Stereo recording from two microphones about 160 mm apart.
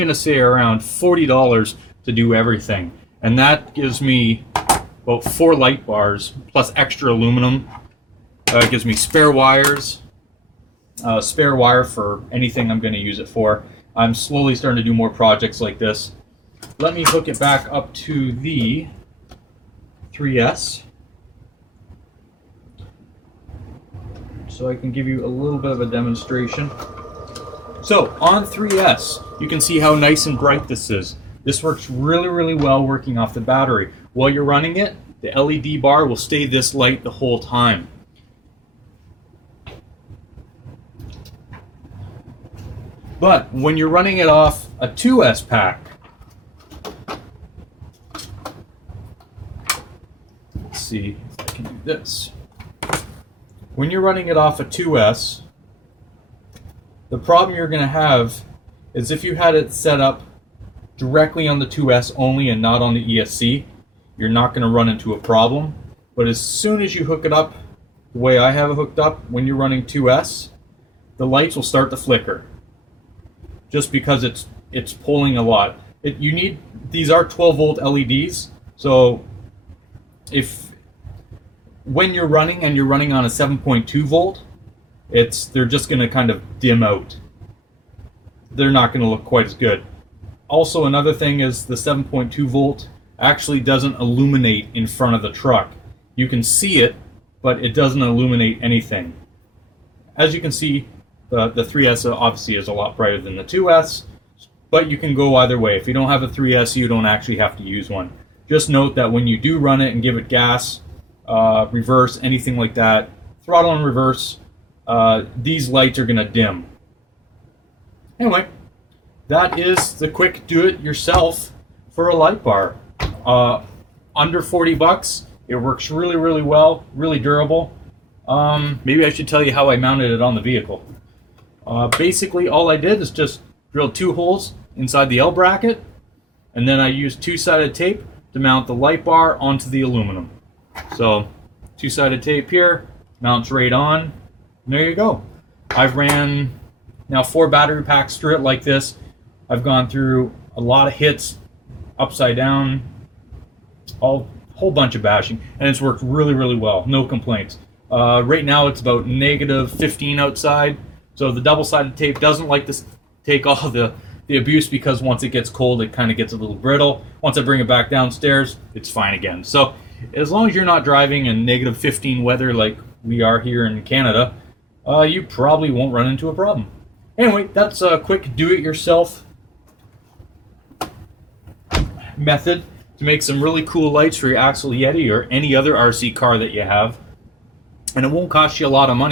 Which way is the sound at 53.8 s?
30° left (ahead or behind).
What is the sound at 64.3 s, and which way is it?
Speech, 35° left (ahead or behind).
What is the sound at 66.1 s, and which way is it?
Speech, 30° left (ahead or behind).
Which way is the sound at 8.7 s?
45° left (ahead or behind).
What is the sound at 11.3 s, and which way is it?
Speech, 35° left (ahead or behind).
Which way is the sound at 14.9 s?
35° left (ahead or behind).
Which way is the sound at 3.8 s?
35° left (ahead or behind).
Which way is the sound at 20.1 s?
40° left (ahead or behind).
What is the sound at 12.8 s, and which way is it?
Speech, 35° left (ahead or behind).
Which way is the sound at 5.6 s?
35° left (ahead or behind).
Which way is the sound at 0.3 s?
40° left (ahead or behind).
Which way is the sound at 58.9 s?
30° left (ahead or behind).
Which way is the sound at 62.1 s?
20° left (ahead or behind).